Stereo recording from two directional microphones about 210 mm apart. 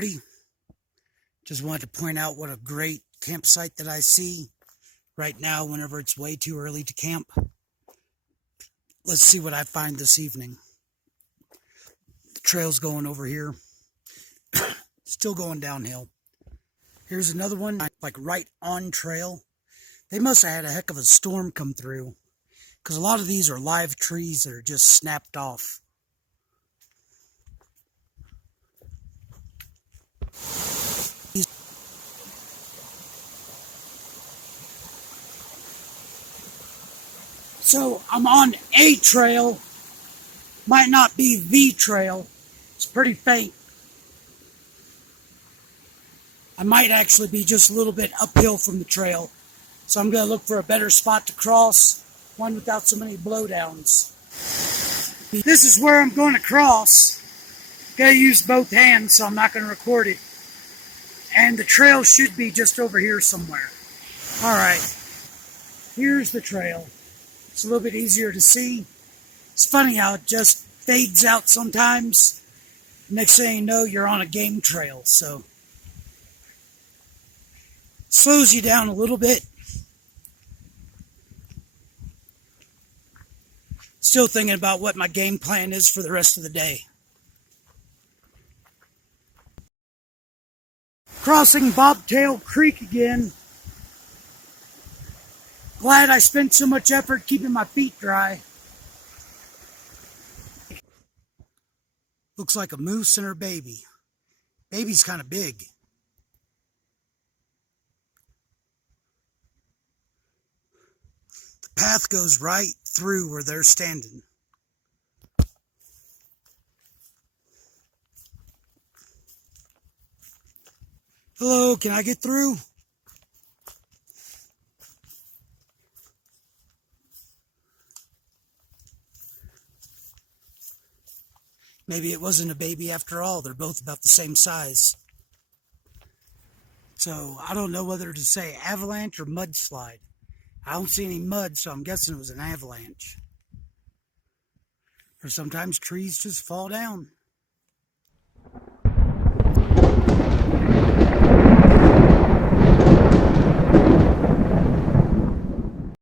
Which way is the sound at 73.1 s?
30° right (ahead or behind).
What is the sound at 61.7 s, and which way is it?
Speech, 5° right (ahead or behind).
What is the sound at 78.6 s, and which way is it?
Speech, 30° right (ahead or behind).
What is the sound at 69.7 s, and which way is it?
Speech, 20° right (ahead or behind).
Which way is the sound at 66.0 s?
5° left (ahead or behind).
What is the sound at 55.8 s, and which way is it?
Speech, 5° right (ahead or behind).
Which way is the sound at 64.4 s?
5° right (ahead or behind).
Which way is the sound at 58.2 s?
10° right (ahead or behind).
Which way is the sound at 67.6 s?
15° right (ahead or behind).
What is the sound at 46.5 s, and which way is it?
Rapping, 35° right (ahead or behind).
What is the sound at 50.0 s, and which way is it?
Speech, 30° right (ahead or behind).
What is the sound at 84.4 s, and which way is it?
Speech, 30° right (ahead or behind).